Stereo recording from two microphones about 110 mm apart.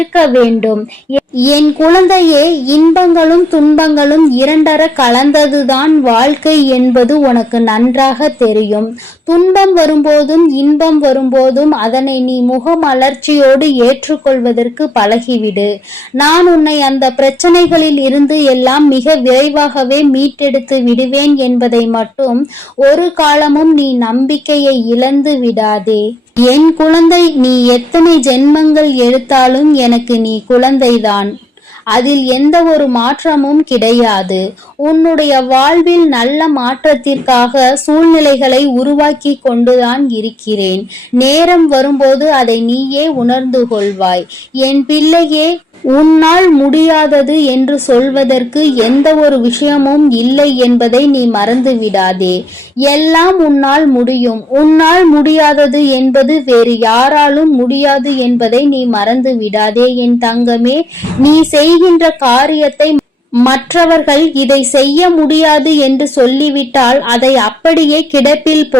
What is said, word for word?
இருக்க வேண்டும். என் குழந்தையே, இன்பங்களும் துன்பங்களும் இரண்டர கலந்ததுதான் வாழ்க்கை என்பது உனக்கு நன்றாக தெரியும். துன்பம் வரும்போதும் இன்பம் வரும்போதும் அதனை நீ முகமலர்ச்சியோடு ஏற்றுக்கொள்வதற்கு பழகிவிடு. நான் உன்னை அந்த பிரச்சனைகளில் இருந்து எல்லாம் மிக விரைவாகவே மீட்டெடுத்து விடுவேன் என்பதை மட்டும் ஒரு காலமும் நீ நம்பிக்கையை இழந்து விடாதே. என் குழந்தை, நீ எத்தனை ஜென்மங்கள் எடுத்தாலும் எனக்கு நீ குழந்தைதான். அதில் எந்த ஒரு மாற்றமும் கிடையாது. உன்னுடைய வாழ்வில் நல்ல மாற்றத்திற்காக சூழ்நிலைகளை உருவாக்கி கொண்டுதான் இருக்கிறேன். நேரம் வரும்போது அதை நீயே உணர்ந்து கொள்வாய். என் பிள்ளையே, உன்னால் முடியாதது என்று சொல்வதற்கு எந்த ஒரு விஷயமும் இல்லை என்பதை நீ மறந்து விடாதே. எல்லாம் உன்னால் முடியும். உன்னால் முடியாதது என்பது வேறு யாராலும் முடியாது என்பதை நீ மறந்து விடாதே என் தங்கமே. நீ செய்கின்ற காரியத்தை மற்றவர்கள் இதை செய்ய முடியாது என்று சொல்லிவிட்டால் அதை அப்படியே கிடப்பில்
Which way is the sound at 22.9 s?
25° left (ahead or behind).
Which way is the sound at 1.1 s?
25° left (ahead or behind).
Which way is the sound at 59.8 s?
25° left (ahead or behind).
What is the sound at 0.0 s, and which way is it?
Speech, 15° left (ahead or behind).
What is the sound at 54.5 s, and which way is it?
Speech, 20° left (ahead or behind).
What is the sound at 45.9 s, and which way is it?
Speech, 20° left (ahead or behind).